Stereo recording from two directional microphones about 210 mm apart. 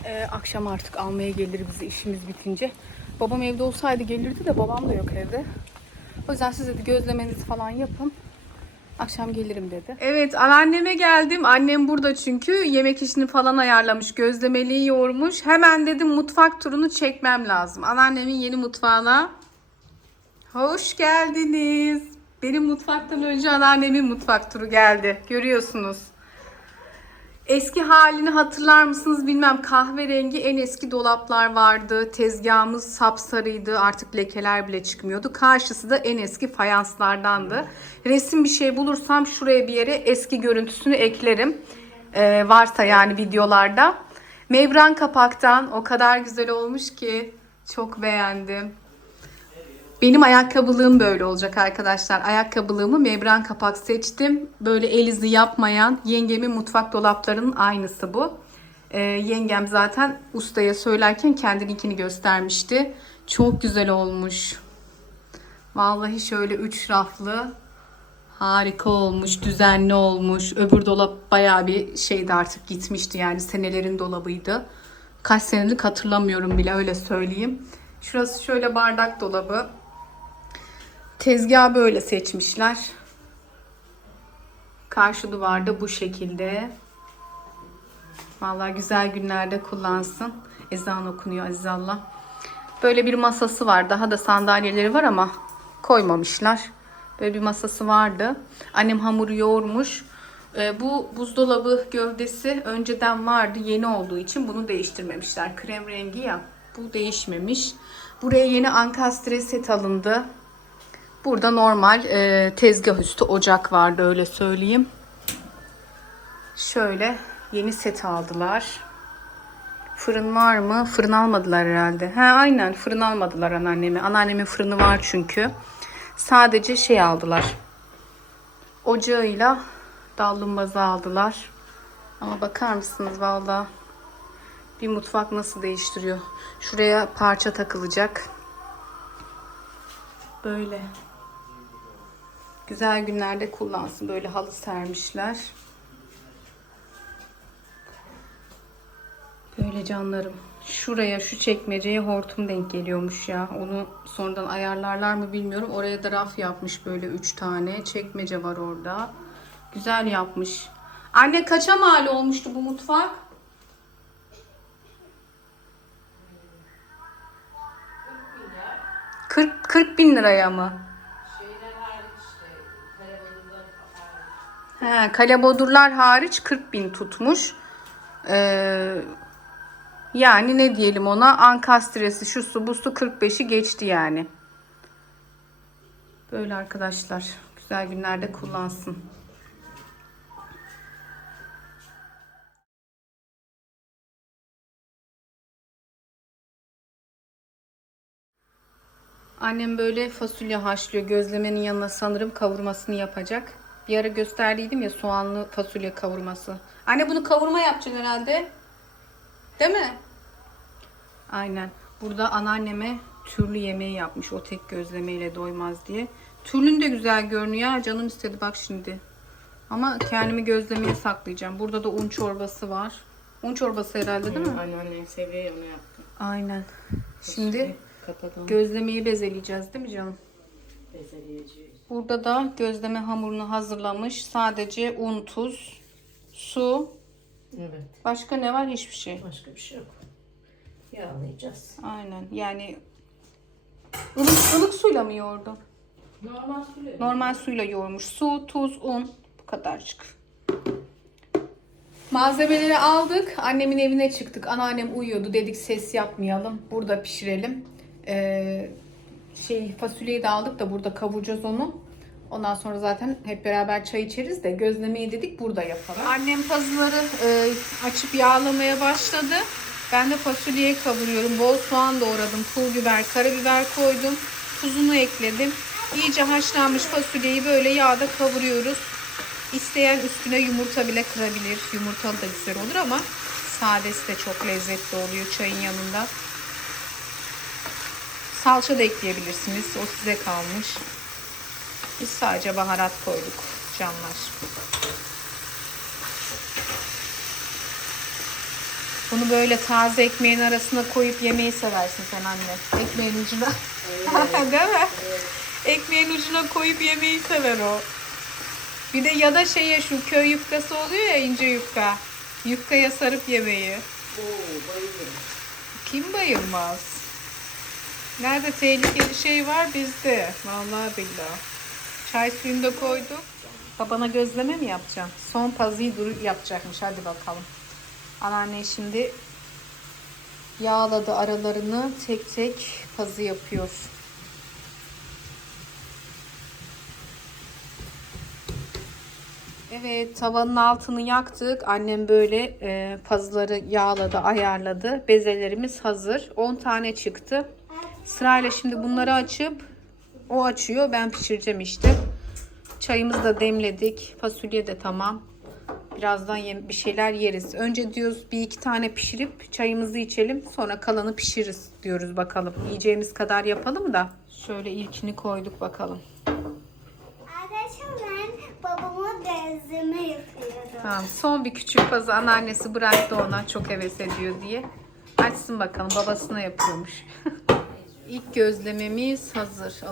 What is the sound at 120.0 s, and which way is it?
Speech, 10° left (ahead or behind).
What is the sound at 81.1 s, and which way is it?
A woman's voice, 20° left (ahead or behind).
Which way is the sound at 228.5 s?
10° left (ahead or behind).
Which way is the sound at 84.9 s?
5° left (ahead or behind).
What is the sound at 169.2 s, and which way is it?
A woman's voice, 15° left (ahead or behind).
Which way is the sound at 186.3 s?
10° left (ahead or behind).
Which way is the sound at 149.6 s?
5° left (ahead or behind).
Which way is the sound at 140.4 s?
5° left (ahead or behind).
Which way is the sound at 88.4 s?
10° left (ahead or behind).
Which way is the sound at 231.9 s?
5° left (ahead or behind).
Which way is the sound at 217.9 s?
20° left (ahead or behind).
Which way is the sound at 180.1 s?
10° left (ahead or behind).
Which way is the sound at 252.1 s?
Centre (ahead or behind).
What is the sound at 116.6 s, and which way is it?
Speech, 10° left (ahead or behind).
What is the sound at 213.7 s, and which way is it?
A woman's voice, 10° left (ahead or behind).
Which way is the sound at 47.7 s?
10° left (ahead or behind).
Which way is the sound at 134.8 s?
5° left (ahead or behind).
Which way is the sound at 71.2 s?
25° left (ahead or behind).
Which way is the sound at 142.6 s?
10° left (ahead or behind).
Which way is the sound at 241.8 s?
Centre (ahead or behind).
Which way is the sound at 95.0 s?
10° left (ahead or behind).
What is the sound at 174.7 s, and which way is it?
A woman's voice, 35° left (ahead or behind).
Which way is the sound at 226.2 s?
10° left (ahead or behind).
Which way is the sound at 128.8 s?
10° left (ahead or behind).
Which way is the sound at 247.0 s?
5° left (ahead or behind).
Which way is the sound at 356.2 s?
5° left (ahead or behind).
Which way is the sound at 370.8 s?
5° left (ahead or behind).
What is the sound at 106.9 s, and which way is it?
A woman's voice, 25° left (ahead or behind).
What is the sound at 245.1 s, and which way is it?
Speech, 10° right (ahead or behind).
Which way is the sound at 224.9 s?
45° left (ahead or behind).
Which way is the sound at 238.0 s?
10° right (ahead or behind).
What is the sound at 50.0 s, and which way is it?
Speech, 15° left (ahead or behind).